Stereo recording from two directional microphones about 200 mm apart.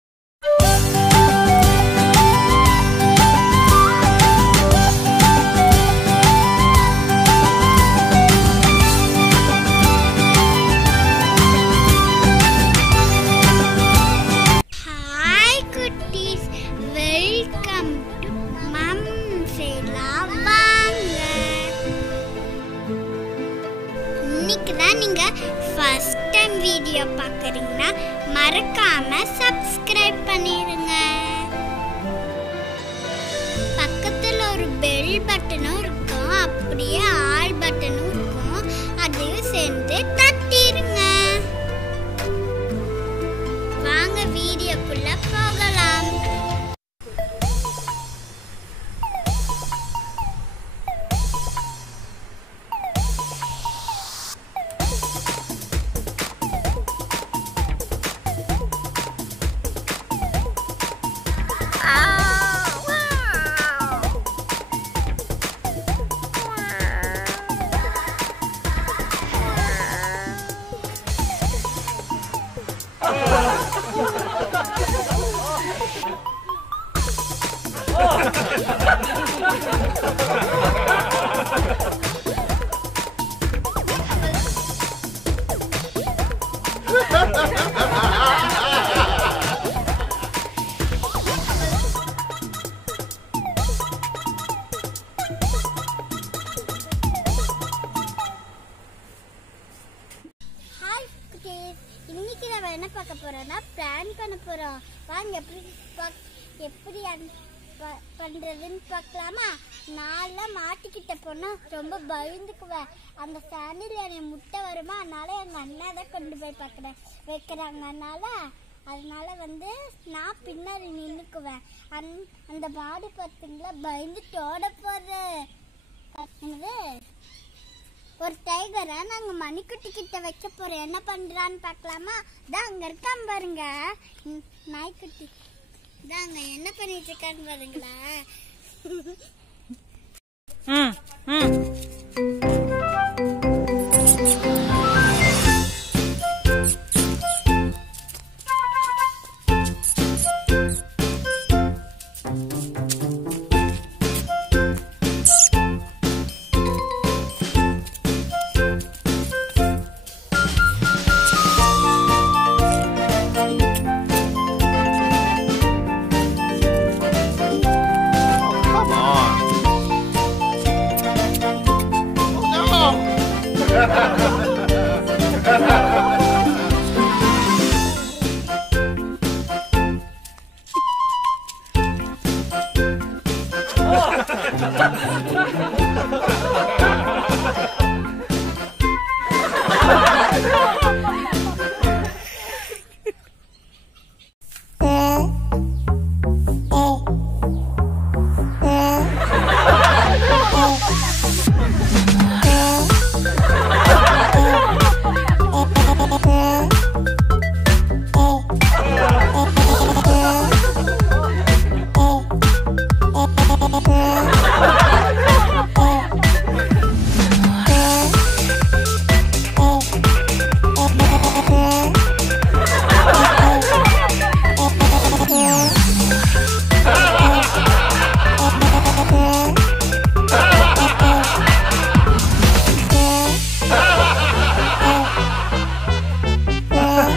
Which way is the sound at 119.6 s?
10° left (ahead or behind).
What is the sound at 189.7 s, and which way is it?
Music, centre (ahead or behind).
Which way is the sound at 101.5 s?
20° left (ahead or behind).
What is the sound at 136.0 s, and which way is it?
A child's voice, 50° left (ahead or behind).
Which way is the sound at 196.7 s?
Centre (ahead or behind).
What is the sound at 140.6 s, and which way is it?
Speech, 10° left (ahead or behind).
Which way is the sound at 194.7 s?
Centre (ahead or behind).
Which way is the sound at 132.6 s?
5° left (ahead or behind).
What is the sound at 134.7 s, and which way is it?
A child's voice, 20° left (ahead or behind).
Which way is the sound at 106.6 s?
25° left (ahead or behind).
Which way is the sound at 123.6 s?
25° left (ahead or behind).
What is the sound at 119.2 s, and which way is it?
A child's voice, 25° left (ahead or behind).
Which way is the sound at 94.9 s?
Centre (ahead or behind).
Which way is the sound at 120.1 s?
25° left (ahead or behind).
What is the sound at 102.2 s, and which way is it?
Speech, 30° left (ahead or behind).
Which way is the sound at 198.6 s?
Centre (ahead or behind).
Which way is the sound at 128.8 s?
20° left (ahead or behind).